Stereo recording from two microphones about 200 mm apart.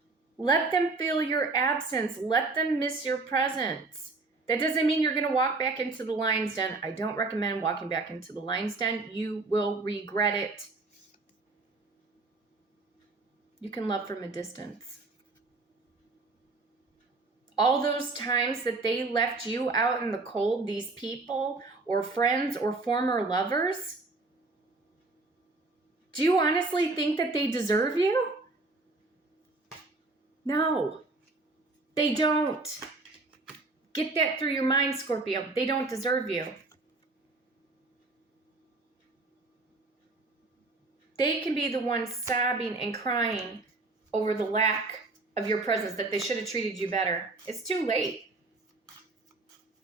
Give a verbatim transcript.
Let them feel your absence. Let them miss your presence. That doesn't mean you're going to walk back into the lion's den. I don't recommend walking back into the lion's den. You will regret it. You can love from a distance. All those times that they left you out in the cold, these people or friends or former lovers, do you honestly think that they deserve you? No, they don't. Get that through your mind, Scorpio. They don't deserve you. They can be the ones sobbing and crying over the lack of your presence, that they should have treated you better. It's too late.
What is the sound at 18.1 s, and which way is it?
Speech, 20° left (ahead or behind).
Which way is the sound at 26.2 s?
20° left (ahead or behind).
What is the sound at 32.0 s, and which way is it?
Speech, 20° left (ahead or behind).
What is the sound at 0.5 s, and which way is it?
A woman's voice, 20° left (ahead or behind).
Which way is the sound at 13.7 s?
20° left (ahead or behind).